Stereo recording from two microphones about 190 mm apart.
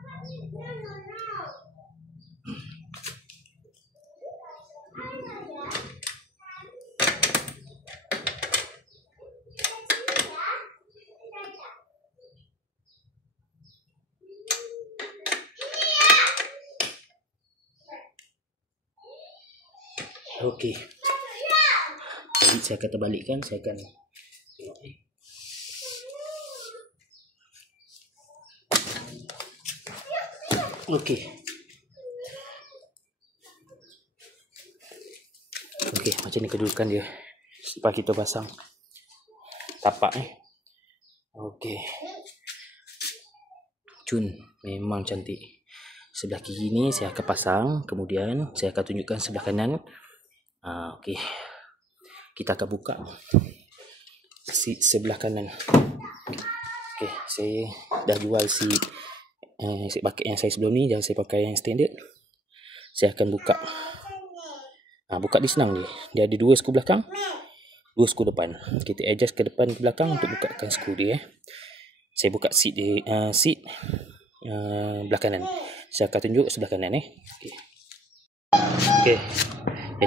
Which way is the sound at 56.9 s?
5° right (ahead or behind).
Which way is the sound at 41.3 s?
15° right (ahead or behind).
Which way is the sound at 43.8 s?
5° right (ahead or behind).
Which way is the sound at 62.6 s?
25° right (ahead or behind).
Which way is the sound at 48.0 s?
5° right (ahead or behind).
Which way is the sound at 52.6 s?
35° right (ahead or behind).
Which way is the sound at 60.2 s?
30° right (ahead or behind).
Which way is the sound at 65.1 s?
25° right (ahead or behind).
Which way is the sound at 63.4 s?
30° right (ahead or behind).